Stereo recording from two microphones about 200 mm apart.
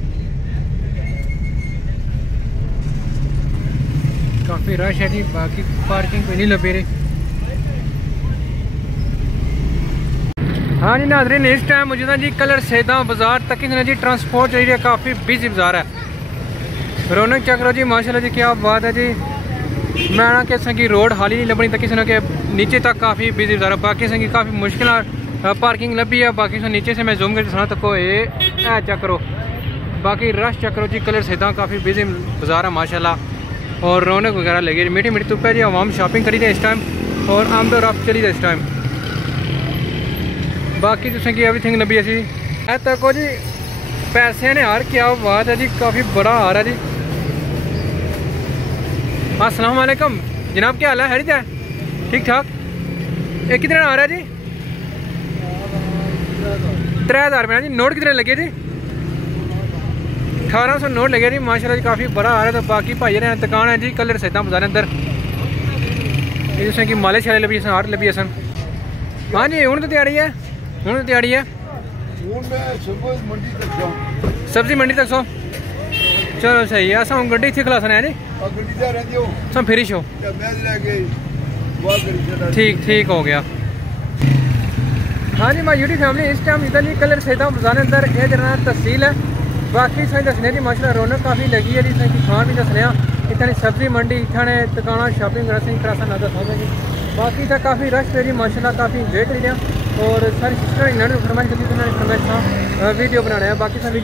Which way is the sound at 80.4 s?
40° right (ahead or behind).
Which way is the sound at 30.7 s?
Centre (ahead or behind).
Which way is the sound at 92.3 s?
10° right (ahead or behind).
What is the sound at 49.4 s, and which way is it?
Speech, centre (ahead or behind).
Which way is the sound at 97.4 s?
10° right (ahead or behind).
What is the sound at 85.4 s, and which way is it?
Speech, 5° right (ahead or behind).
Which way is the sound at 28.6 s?
10° right (ahead or behind).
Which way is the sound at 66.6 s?
15° right (ahead or behind).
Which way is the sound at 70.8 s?
Centre (ahead or behind).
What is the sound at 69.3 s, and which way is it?
Speech, 5° left (ahead or behind).